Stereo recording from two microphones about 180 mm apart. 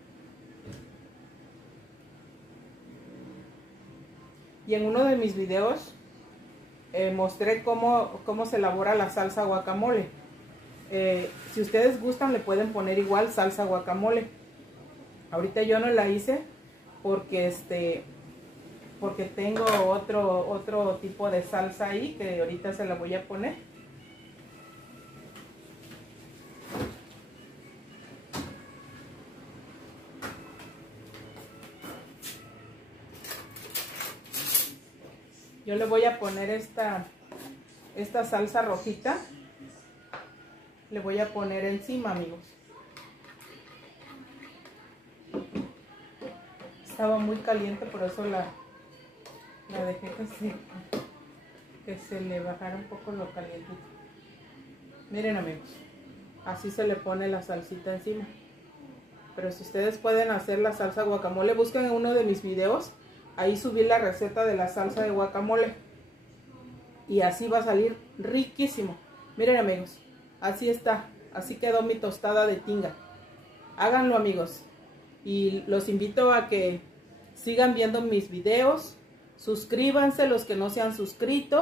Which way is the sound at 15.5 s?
15° left (ahead or behind).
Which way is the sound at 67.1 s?
20° left (ahead or behind).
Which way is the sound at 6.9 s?
15° left (ahead or behind).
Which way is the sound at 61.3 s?
20° left (ahead or behind).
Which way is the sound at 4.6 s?
15° left (ahead or behind).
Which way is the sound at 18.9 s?
15° left (ahead or behind).